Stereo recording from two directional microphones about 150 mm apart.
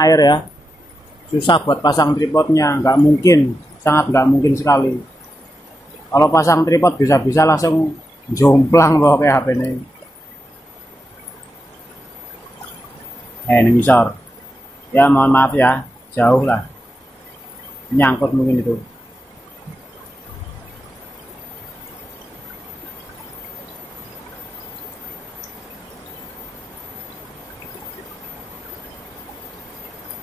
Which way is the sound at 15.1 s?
10° left (ahead or behind).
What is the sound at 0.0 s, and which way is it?
Speech, 25° left (ahead or behind).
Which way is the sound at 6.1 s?
20° left (ahead or behind).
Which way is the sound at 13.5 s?
15° left (ahead or behind).